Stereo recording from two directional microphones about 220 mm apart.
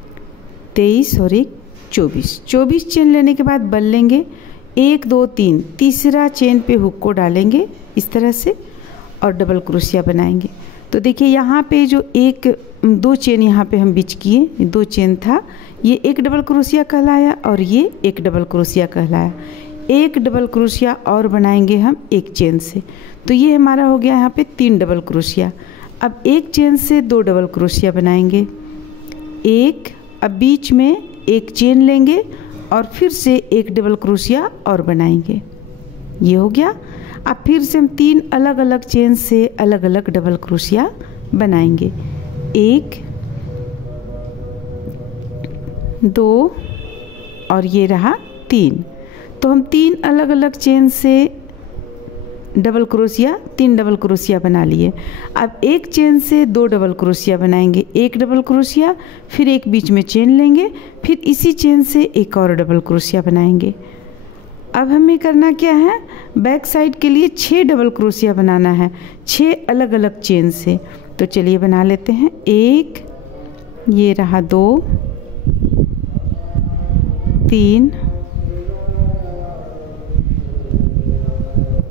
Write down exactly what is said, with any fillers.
तेईस और एक चौबीस। चौबीस चेन लेने के बाद बल लेंगे, एक दो तीन, तीसरा चेन पे हुक को डालेंगे इस तरह से और डबल क्रोशिया बनाएंगे। तो देखिए यहाँ पे जो एक दो चेन यहाँ पे हम बीच किए, दो चेन था, ये एक डबल क्रोशिया कहलाया और ये एक डबल क्रोशिया कहलाया। एक डबल क्रोशिया और बनाएंगे हम एक चेन से, तो ये हमारा हो गया यहाँ पे तीन डबल क्रोशिया। अब एक चेन से दो डबल क्रोशिया बनाएंगे, एक, अब बीच में एक चेन लेंगे और फिर से एक डबल क्रोशिया और बनाएंगे, ये हो गया। अब फिर से हम तीन अलग अलग चेन से अलग अलग डबल क्रोशिया बनाएंगे, एक, दो और ये रहा तीन। तो हम तीन अलग अलग चेन से डबल क्रोशिया, तीन डबल क्रोशिया बना लिए। अब एक चेन से दो डबल क्रोशिया बनाएंगे, एक डबल क्रोशिया, फिर एक बीच में चेन लेंगे, फिर इसी चेन से एक और डबल क्रोशिया बनाएंगे। अब हमें करना क्या है, बैक साइड के लिए छः डबल क्रोशिया बनाना है, छः अलग अलग चेन से। तो चलिए बना लेते हैं, एक, ये रहा दो, तीन,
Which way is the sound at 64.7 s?
45° left (ahead or behind).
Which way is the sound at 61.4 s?
45° left (ahead or behind).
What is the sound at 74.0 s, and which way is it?
A woman's voice, 45° left (ahead or behind).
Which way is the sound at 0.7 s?
40° left (ahead or behind).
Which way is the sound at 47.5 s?
45° left (ahead or behind).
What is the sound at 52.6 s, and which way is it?
A woman's voice, 45° left (ahead or behind).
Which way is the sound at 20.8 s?
45° left (ahead or behind).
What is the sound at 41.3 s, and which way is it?
A woman's voice, 45° left (ahead or behind).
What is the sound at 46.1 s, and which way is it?
A woman's voice, 50° left (ahead or behind).